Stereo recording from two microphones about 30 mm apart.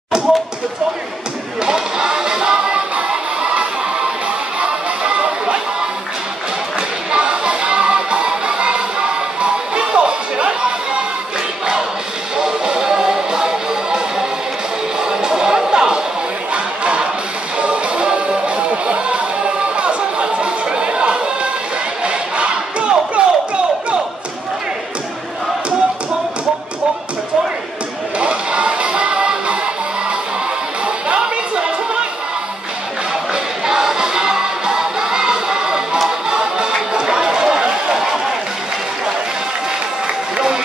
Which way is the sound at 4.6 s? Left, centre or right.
Right.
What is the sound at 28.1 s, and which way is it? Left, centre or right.
Music, right.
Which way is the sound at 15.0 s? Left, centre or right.
Right.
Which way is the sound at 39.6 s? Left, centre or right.
Right.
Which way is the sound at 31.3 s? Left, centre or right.
Right.